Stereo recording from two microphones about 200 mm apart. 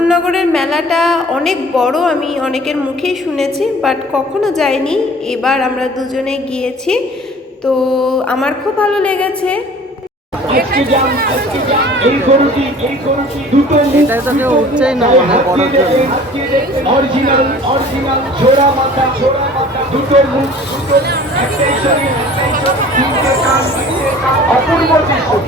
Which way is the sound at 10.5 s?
50° right (ahead or behind).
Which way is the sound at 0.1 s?
Centre (ahead or behind).